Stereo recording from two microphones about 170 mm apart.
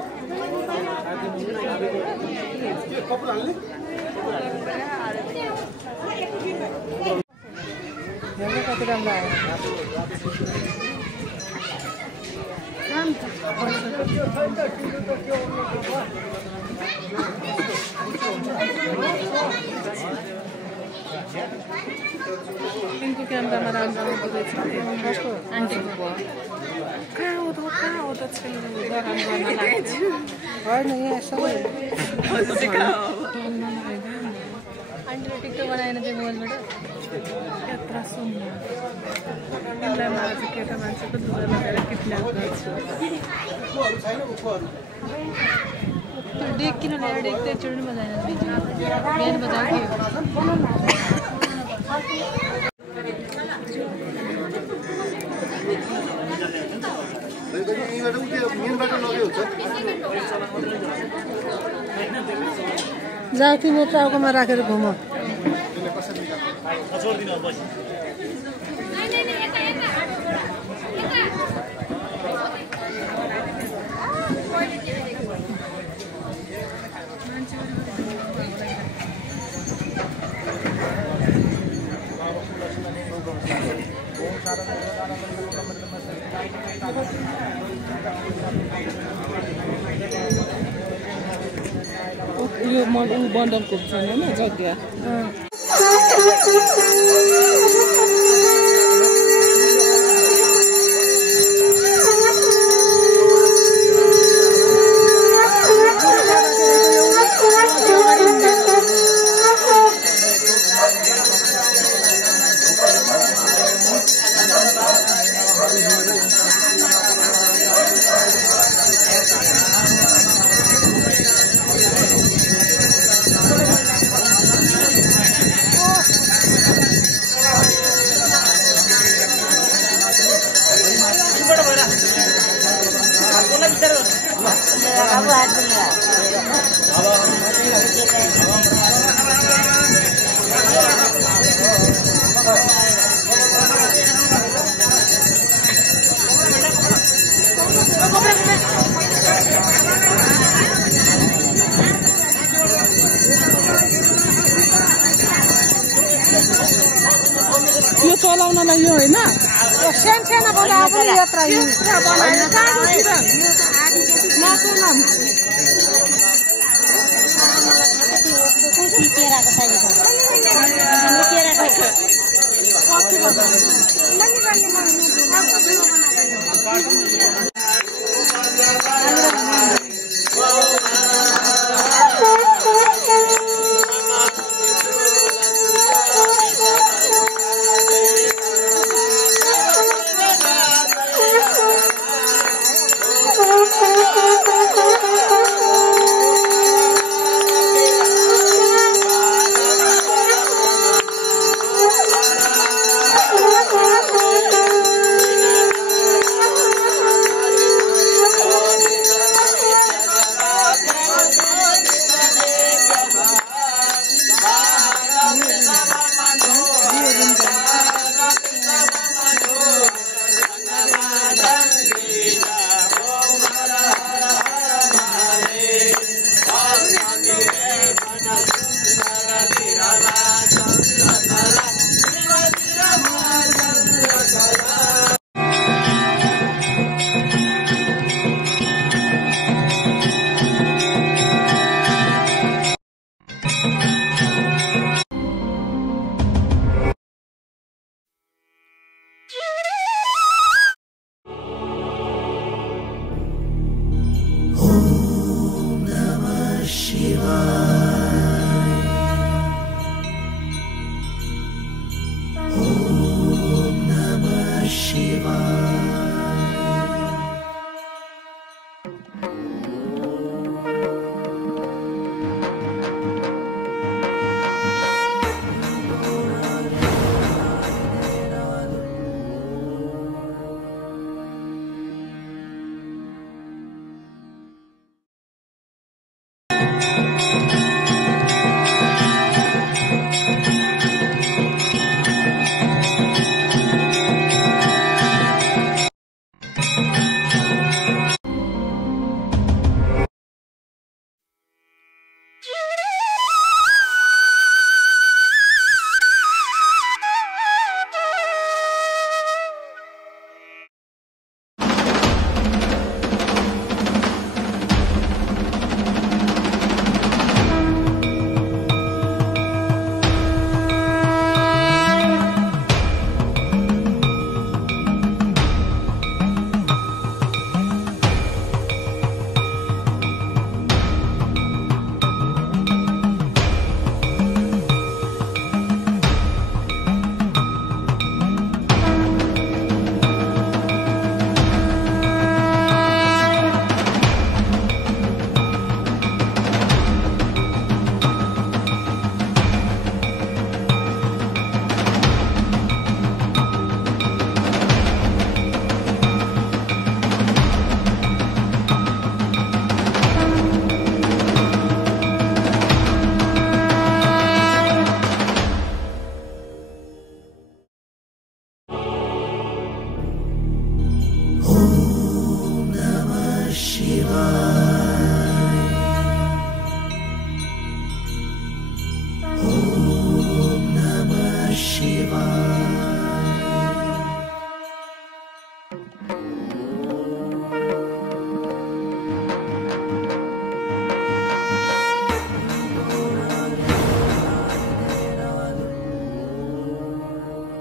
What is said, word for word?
कति राम्रो आयो इनको क्यामेरामा राम्रो आउँदैछ कस्तो आन्टीको भयो कहाँ हो त कहाँ हो त छैन गरम गर्न लागेछ होइन यहाँ सबै आन्टीले टिकटक बनाएन त्यो मोबाइलबाट यत्रा सुन्न तिमीलाई मलाई चाहिँ केटा मान्छेको लुगा लगाएर किडन्याप गर्छु डेक किन ल्याएर डेक त एकचोटि बजाएन बिहान बजाएको जाऊ तिमी टाउकोमा राखेर घुम यो मन उ बन्डलको छैन नि जग्गा यो चलाउनलाई यो होइन सानो सानो बडा पनि यात्रा यात्रा बनायो कागतिर नचलाम कुसी केराको चाहियो छ केराको कति भन्नु मन्नी गर्ने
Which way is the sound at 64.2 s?
20° right (ahead or behind).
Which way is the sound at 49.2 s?
Centre (ahead or behind).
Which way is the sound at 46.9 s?
Centre (ahead or behind).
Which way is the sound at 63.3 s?
25° right (ahead or behind).